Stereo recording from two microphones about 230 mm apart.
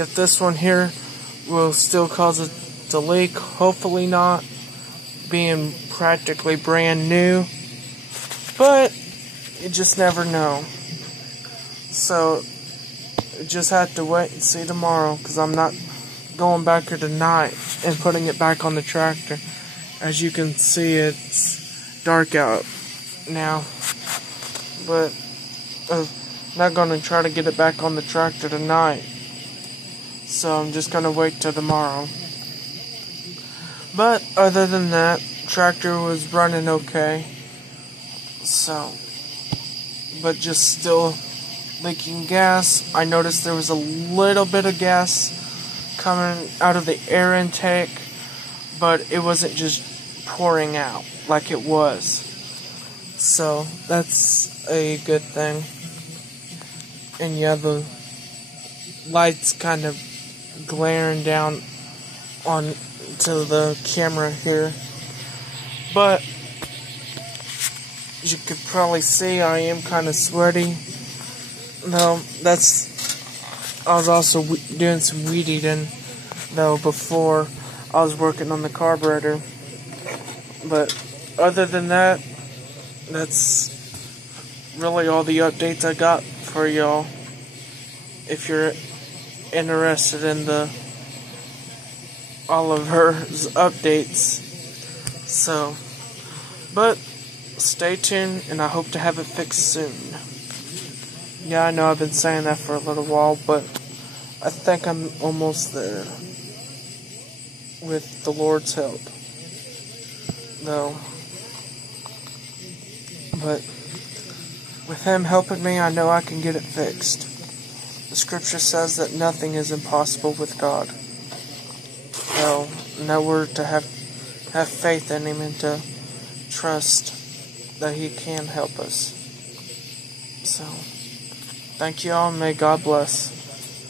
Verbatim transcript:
If this one here will still cause it to leak, hopefully not, being practically brand new, but you just never know. So you just have to wait and see tomorrow, because I'm not going back here tonight and putting it back on the tractor. As you can see, it's dark out now, but I'm not going to try to get it back on the tractor tonight. So I'm just going to wait till tomorrow. But other than that, tractor was running okay. So, but just still leaking gas. I noticed there was a little bit of gas coming out of the air intake, but it wasn't just pouring out like it was. So that's a good thing. And yeah, the lights kind of glaring down on to the camera here, but you could probably see I am kind of sweaty. No, that's I was also doing some weed eating though before I was working on the carburetor. But other than that, that's really all the updates I got for y'all. If you're interested in the Oliver's updates. So, but stay tuned, and I hope to have it fixed soon. Yeah, I know I've been saying that for a little while, but I think I'm almost there with the Lord's help, though. But with Him helping me, I know I can get it fixed. The scripture says that nothing is impossible with God. So, now we're to have have faith in Him and to trust that He can help us. So, thank you all, and may God bless.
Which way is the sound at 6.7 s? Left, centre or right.
Centre.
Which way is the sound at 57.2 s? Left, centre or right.
Centre.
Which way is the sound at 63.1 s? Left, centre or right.
Centre.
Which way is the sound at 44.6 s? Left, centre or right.
Centre.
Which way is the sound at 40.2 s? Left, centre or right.
Centre.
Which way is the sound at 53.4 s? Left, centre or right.
Centre.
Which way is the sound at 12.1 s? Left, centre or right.
Centre.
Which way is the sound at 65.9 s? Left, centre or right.
Centre.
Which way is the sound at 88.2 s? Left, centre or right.
Centre.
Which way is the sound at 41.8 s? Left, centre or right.
Centre.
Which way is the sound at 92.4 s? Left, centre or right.
Centre.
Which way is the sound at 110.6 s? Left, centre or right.
Centre.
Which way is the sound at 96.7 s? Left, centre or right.
Centre.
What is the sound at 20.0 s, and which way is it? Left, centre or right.
Speech, centre.